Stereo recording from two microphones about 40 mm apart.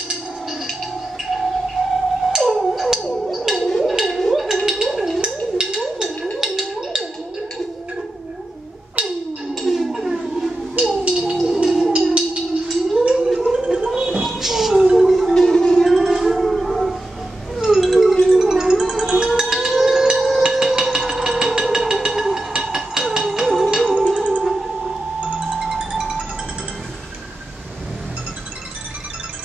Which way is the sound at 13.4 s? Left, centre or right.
Centre.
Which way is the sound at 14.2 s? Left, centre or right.
Centre.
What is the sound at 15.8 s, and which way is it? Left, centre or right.
Music, centre.